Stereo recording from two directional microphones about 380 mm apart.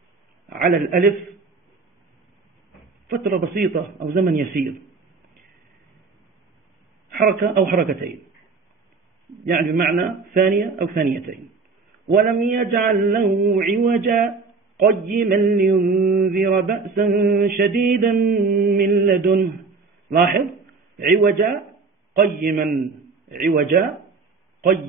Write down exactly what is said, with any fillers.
على الألف فترة بسيطة أو زمن يسير، حركة أو حركتين، يعني بمعنى ثانية أو ثانيتين. ولم يجعل له عوجا قيما لينذر بأسا شديدا من لدنه. لاحظ عوجا قيما، عوجا قيما.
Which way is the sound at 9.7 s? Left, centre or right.
Right.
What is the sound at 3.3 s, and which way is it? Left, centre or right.
A man's voice, right.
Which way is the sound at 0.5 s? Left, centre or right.
Right.